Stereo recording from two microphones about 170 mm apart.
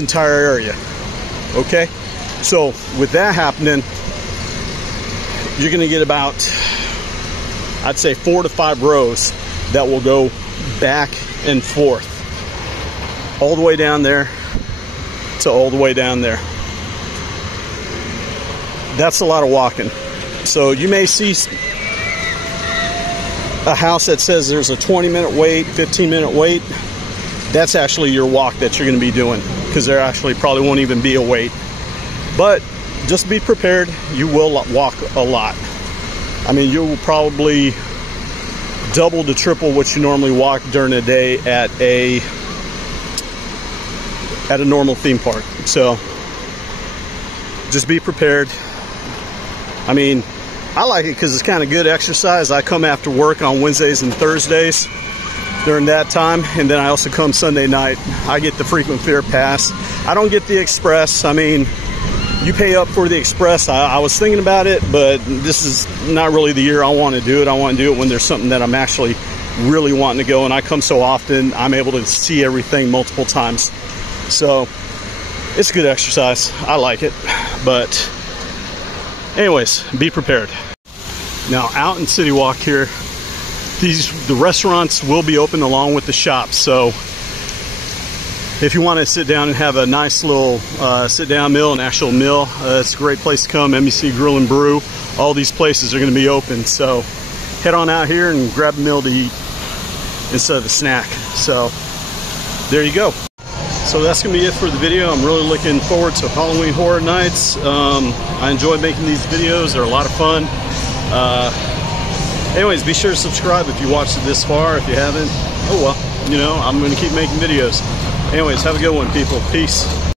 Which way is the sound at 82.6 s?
15° right (ahead or behind).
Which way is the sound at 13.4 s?
20° right (ahead or behind).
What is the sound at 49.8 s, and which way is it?
Speech, 15° right (ahead or behind).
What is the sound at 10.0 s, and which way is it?
Speech, 35° right (ahead or behind).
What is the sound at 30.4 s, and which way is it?
Speech, 5° right (ahead or behind).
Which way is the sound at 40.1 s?
25° right (ahead or behind).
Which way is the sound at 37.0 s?
10° right (ahead or behind).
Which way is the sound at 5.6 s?
20° right (ahead or behind).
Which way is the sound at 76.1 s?
Centre (ahead or behind).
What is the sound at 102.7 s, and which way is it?
Speech, 10° right (ahead or behind).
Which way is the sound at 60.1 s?
20° right (ahead or behind).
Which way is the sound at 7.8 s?
30° right (ahead or behind).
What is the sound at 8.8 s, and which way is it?
Speech, 20° right (ahead or behind).